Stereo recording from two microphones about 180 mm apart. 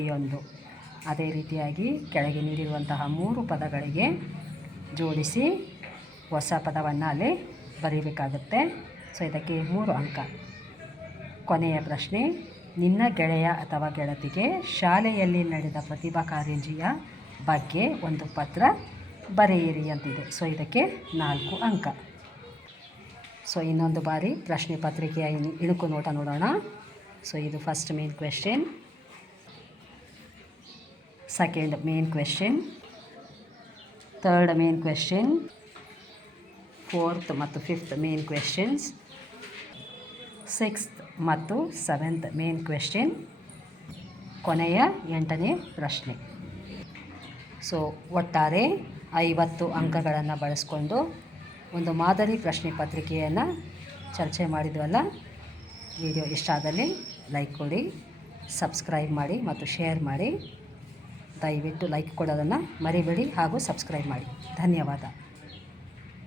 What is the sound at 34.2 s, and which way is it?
Speech, 15° right (ahead or behind).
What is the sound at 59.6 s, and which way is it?
A woman's voice, 15° right (ahead or behind).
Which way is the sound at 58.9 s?
5° right (ahead or behind).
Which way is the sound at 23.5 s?
10° right (ahead or behind).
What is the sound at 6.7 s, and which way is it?
Speech, 15° right (ahead or behind).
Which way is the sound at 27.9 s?
10° right (ahead or behind).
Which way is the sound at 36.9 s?
Centre (ahead or behind).